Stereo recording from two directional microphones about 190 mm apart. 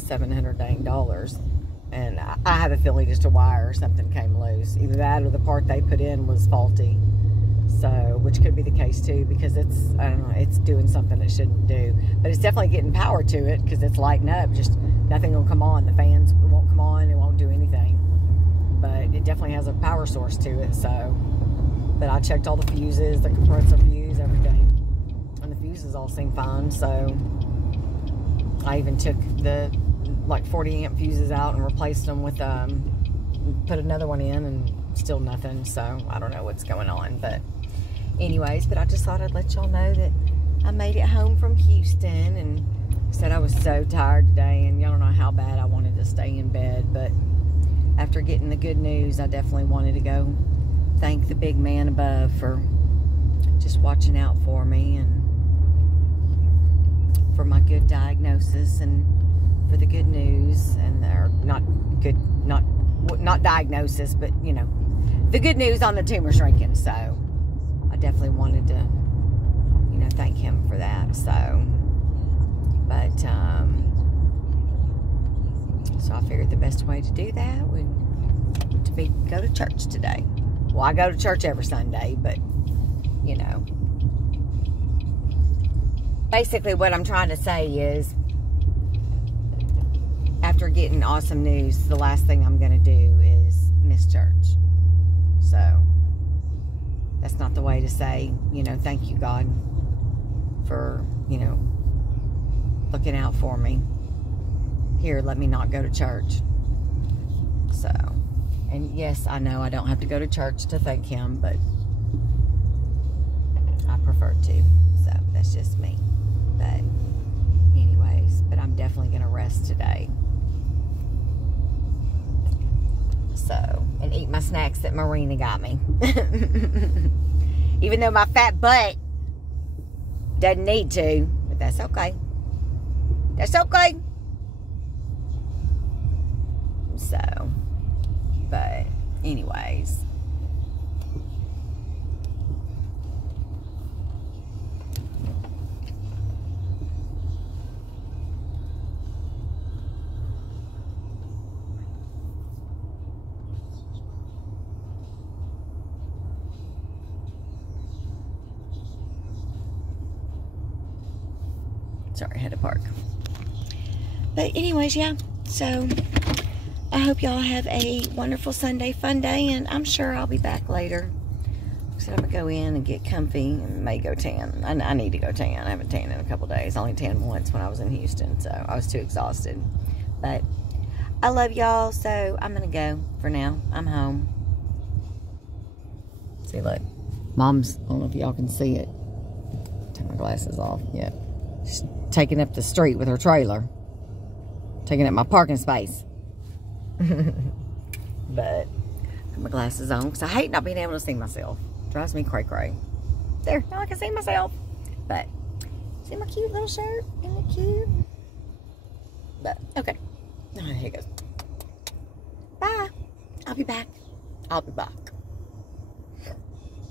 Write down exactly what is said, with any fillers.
seven hundred dang dollars. And I, I have a feeling just a wire or something came loose. Either that or the part they put in was faulty. So, which could be the case too, because it's, I don't know, it's doing something it shouldn't do. But it's definitely getting power to it because it's lighting up. Just nothing will come on. The fans won't come on. It won't do anything. But it definitely has a power source to it. So, but I checked all the fuses, the compressor fuse, everything. And the fuses all seem fine. So, I even took the like forty amp fuses out and replaced them with, um, put another one in and still nothing. So, I don't know what's going on. But anyways, but I just thought I'd let y'all know that I made it home from Houston and said I was so tired today and y'all don't know how bad I wanted to stay in bed, but after getting the good news, I definitely wanted to go thank the big man above for just watching out for me and for my good diagnosis and for the good news and or not good, not not diagnosis, but you know, the good news on the tumor shrinking. So I definitely wanted to, you know, thank him for that. So, but, um, so I figured the best way to do that would to be go to church today. Well, I go to church every Sunday, but, you know, basically what I'm trying to say is after getting awesome news, the last thing I'm going to do is miss church. So, that's not the way to say, you know, thank you, God, for, you know, looking out for me. Here, let me not go to church. So, and yes, I know I don't have to go to church to thank him, but I prefer to. So, that's just me. But, anyways, but I'm definitely going to rest today. So, and eat my snacks that Marina got me. Even though my fat butt doesn't need to, but that's okay. That's okay. So, but anyways. Sorry, I had to park. But anyways, yeah. So, I hope y'all have a wonderful Sunday fun day. And I'm sure I'll be back later. So, I'm going to go in and get comfy and may go tan. I, I need to go tan. I haven't tanned in a couple days. I only tanned once when I was in Houston. So, I was too exhausted. But, I love y'all. So, I'm going to go for now. I'm home. See, look. Mom's, I don't know if y'all can see it. Take my glasses off. Yeah. She's taking up the street with her trailer. Taking up my parking space. But, put my glasses on. Because I hate not being able to see myself. Drives me cray cray. There, now I can see myself. But, see my cute little shirt? Isn't it cute? But, okay. Oh, here it goes. Bye. I'll be back. I'll be back.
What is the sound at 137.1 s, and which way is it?
Speech, 10° left (ahead or behind).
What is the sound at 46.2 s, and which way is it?
Speech, 5° left (ahead or behind).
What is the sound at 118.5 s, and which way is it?
Speech, 5° left (ahead or behind).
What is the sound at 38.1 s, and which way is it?
Speech, 5° left (ahead or behind).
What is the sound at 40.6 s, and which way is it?
Speech, 5° left (ahead or behind).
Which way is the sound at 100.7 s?
Centre (ahead or behind).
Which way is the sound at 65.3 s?
5° left (ahead or behind).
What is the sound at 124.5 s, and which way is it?
Speech, 5° left (ahead or behind).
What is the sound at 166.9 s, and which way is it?
A woman's voice, 5° left (ahead or behind).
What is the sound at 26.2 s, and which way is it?
Speech, 5° left (ahead or behind).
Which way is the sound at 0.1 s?
5° left (ahead or behind).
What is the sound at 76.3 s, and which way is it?
Speech, centre (ahead or behind).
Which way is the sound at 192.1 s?
15° right (ahead or behind).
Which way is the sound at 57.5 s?
Centre (ahead or behind).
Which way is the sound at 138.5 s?
10° left (ahead or behind).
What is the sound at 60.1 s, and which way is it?
Speech, 5° left (ahead or behind).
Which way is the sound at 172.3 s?
Centre (ahead or behind).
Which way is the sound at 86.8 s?
10° left (ahead or behind).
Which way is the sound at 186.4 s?
Centre (ahead or behind).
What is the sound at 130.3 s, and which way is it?
Speech, centre (ahead or behind).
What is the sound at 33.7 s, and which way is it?
Speech, 5° left (ahead or behind).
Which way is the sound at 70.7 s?
5° left (ahead or behind).